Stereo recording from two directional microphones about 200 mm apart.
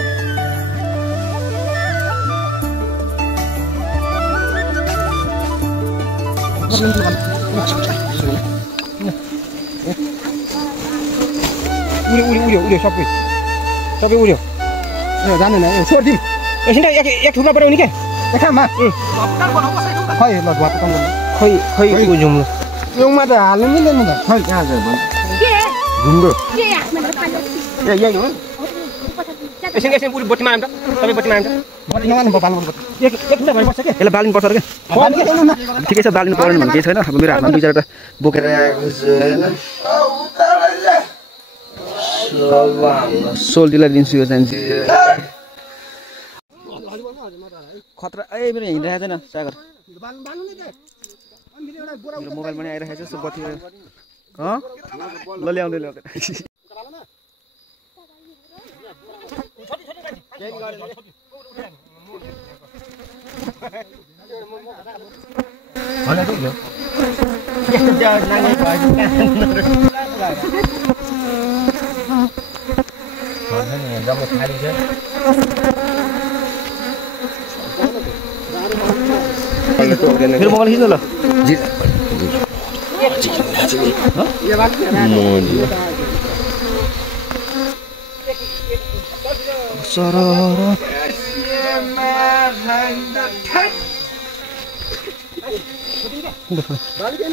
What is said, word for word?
우려 우려 우려 우려 sampai sampai udah eh jangan nih suar dim eh sini ya ya thula pada ini ke ya sama khoi lo buat kamu khoi khoi ujung yang mana halnya ini nih khoi ya aja bang gundul ya ya ya eh sini sini udah buat mana tuh tapi buat mana tuh buat mana nih bapak buat ya ya kita main pasal ke kalau balin pasal ke ठीक है सब बालिन पालन भन्ने केही छैन अब मेरो हातमा दुई चारवटा बोकेर आएको छ सोल्टीलाई दिन्छु यो चाहिँ खतरा ए मेरो हिँडिरहेको छैन सागर मेरो मोबाइल पनि आइरहेको छ सो बत्ती ह ल ल्याउँदै ल्याउँदै Mana tu dia? Ya jangan nangis lagi. Mana ni? Kamu cari je. फिर मोबाइल खींच लो जी हां ये बात है मोदी सररा देखो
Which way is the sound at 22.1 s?
5° left (ahead or behind).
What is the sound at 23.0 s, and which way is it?
Speech, 25° left (ahead or behind).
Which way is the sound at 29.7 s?
Centre (ahead or behind).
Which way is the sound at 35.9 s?
10° left (ahead or behind).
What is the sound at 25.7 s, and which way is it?
Music, centre (ahead or behind).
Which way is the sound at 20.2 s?
45° left (ahead or behind).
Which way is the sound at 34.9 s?
30° left (ahead or behind).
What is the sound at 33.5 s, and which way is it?
Speech, 20° left (ahead or behind).